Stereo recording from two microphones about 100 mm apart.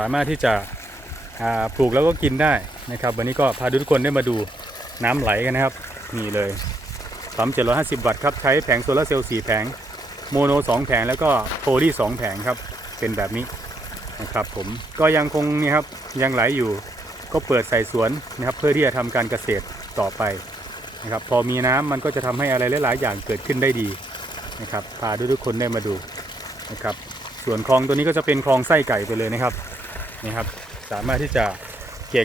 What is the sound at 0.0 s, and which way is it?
Speech, 5° right (ahead or behind).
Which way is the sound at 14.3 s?
25° right (ahead or behind).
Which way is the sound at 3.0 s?
30° right (ahead or behind).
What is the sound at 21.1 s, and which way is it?
Speech, 25° right (ahead or behind).